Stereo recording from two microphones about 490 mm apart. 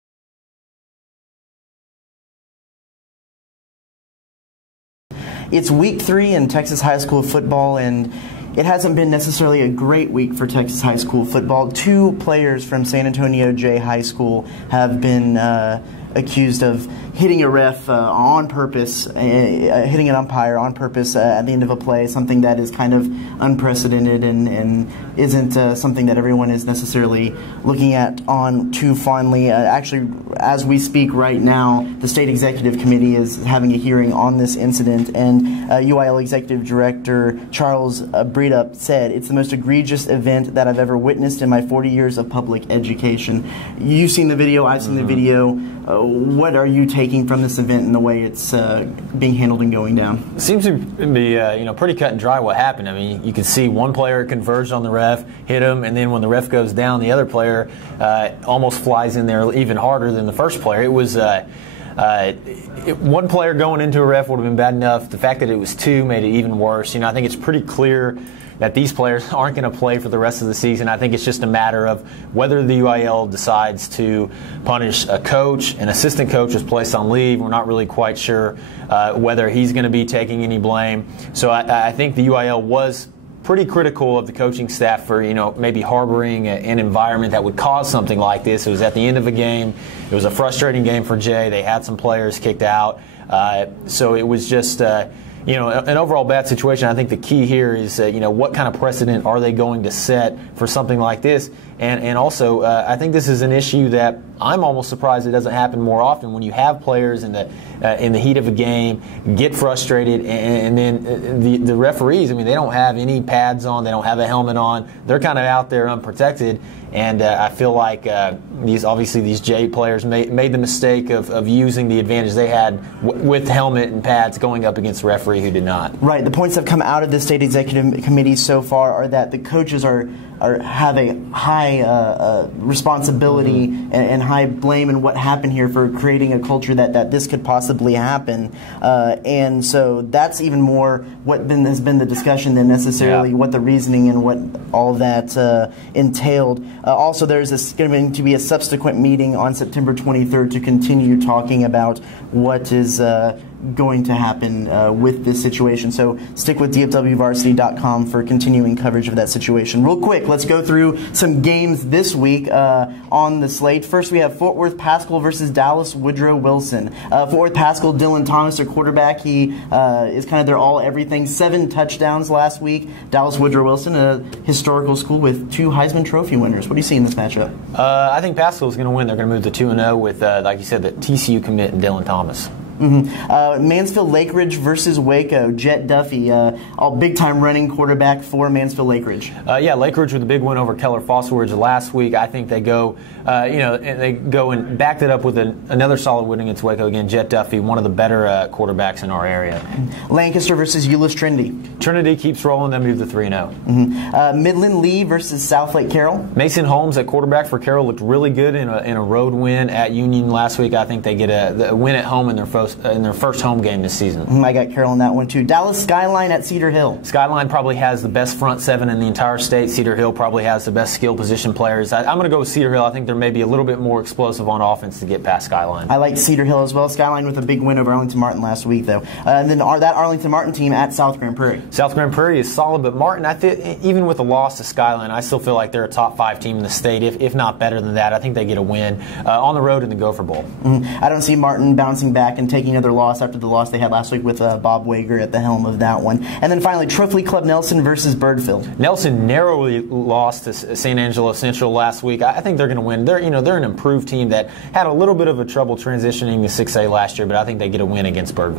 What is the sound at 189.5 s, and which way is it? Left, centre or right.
Speech, right.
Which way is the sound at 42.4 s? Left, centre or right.
Left.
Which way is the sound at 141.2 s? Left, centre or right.
Left.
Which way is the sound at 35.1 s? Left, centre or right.
Left.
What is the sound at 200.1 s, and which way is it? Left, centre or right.
Speech, left.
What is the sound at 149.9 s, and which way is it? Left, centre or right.
Speech, left.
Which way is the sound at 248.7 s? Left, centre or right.
Right.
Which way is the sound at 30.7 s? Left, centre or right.
Left.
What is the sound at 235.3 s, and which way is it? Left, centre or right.
Speech, right.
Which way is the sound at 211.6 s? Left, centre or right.
Right.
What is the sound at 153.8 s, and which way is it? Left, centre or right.
Speech, left.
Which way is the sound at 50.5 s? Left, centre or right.
Right.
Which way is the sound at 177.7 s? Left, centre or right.
Right.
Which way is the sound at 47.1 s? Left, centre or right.
Left.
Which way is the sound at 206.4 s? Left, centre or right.
Right.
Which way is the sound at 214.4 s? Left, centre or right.
Left.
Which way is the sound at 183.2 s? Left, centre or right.
Left.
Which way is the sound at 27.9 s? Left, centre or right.
Left.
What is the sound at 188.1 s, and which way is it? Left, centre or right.
Speech, left.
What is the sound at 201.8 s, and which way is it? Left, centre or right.
Speech, right.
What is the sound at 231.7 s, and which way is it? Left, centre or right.
Speech, right.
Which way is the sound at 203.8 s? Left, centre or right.
Left.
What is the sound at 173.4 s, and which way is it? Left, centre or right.
Speech, left.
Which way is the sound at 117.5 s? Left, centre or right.
Right.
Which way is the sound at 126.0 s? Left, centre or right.
Left.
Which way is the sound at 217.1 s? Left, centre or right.
Right.